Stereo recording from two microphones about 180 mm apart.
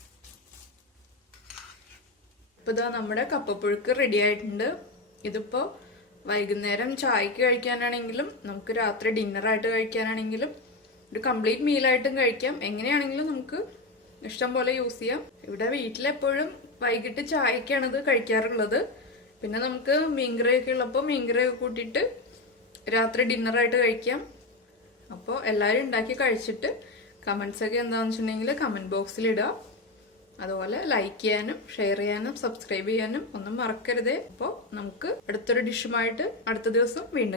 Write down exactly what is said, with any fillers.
ഇപ്പോൾ ഇതാ നമ്മുടെ കപ്പപ്പുഴുക്ക് റെഡി ആയിട്ടുണ്ട്. ഇതിപ്പോൾ വൈകുന്നേരം ചായക്ക് കഴിക്കാനാണെങ്കിലും നമുക്ക് രാത്രി ഡിന്നറായിട്ട് കഴിക്കാനാണെങ്കിലും ഒരു കംപ്ലീറ്റ് മീലായിട്ടും കഴിക്കാം. എങ്ങനെയാണെങ്കിലും നമുക്ക് ഇഷ്ടം പോലെ യൂസ് ചെയ്യാം. ഇവിടെ വീട്ടിലെപ്പോഴും വൈകിട്ട് ചായക്കാണ് ഇത് കഴിക്കാറുള്ളത്. പിന്നെ നമുക്ക് മീൻകറിയൊക്കെ ഉള്ളപ്പോൾ മീൻകറിയൊക്കെ കൂട്ടിയിട്ട് രാത്രി ഡിന്നറായിട്ട് കഴിക്കാം. അപ്പോൾ എല്ലാവരും ഉണ്ടാക്കി കഴിച്ചിട്ട് കമൻസൊക്കെ എന്താണെന്ന് വെച്ചിട്ടുണ്ടെങ്കിൽ കമൻറ്റ് ബോക്സിൽ ഇടാം. അതുപോലെ ലൈക്ക് ചെയ്യാനും ഷെയർ ചെയ്യാനും സബ്സ്ക്രൈബ് ചെയ്യാനും ഒന്നും മറക്കരുതേ. അപ്പോൾ നമുക്ക് അടുത്തൊരു ഡിഷുമായിട്ട് അടുത്ത ദിവസം വീണ്ടും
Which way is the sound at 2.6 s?
70° left (ahead or behind).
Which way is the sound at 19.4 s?
70° left (ahead or behind).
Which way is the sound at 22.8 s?
70° left (ahead or behind).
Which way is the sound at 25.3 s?
75° left (ahead or behind).